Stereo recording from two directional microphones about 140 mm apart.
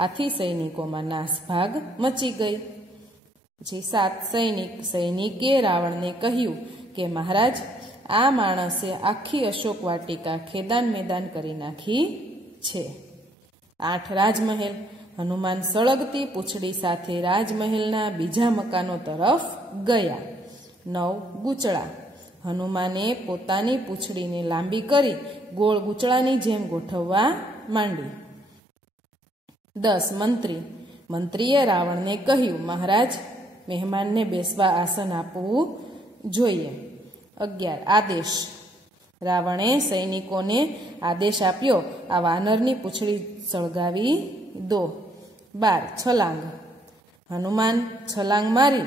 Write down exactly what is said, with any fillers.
આથી સૈનિકોમાં નાસભાગ મચી ગઈ। પછી સાત સૈનિક સૈનિકે રાવણને કહ્યું કે મહારાજ, આ માણસે આખી અશોક વાટિકા ખેદાન મેદાન કરી નાખી છે। આઠ રાજમહેલ હનુમાન સળગતી પૂંછડી સાથે રાજમહેલના બીજા મકાનો તરફ ગયા। નવ ગૂંચળા હનુમાને પોતાની પૂંછડીને લાંબી કરી ગોળ ગૂંચળાની જેમ ગોઠવવા માંડી। દસ મંત્રી મંત્રીએ રાવણને કહ્યું, મહારાજ, મહેમાનને બેસવા આસન આપવું જોઈએ। અગિયાર આદેશ રાવણે સૈનિકોને આદેશ આપ્યો, આ વાનરની પૂંછડી સળગાવી દો। બાર છલાંગ હનુમાન છલાંગ મારી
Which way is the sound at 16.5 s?
35° right (ahead or behind).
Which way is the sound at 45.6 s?
30° right (ahead or behind).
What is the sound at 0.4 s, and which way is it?
A woman's voice, 35° right (ahead or behind).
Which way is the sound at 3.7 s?
35° right (ahead or behind).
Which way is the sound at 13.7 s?
30° right (ahead or behind).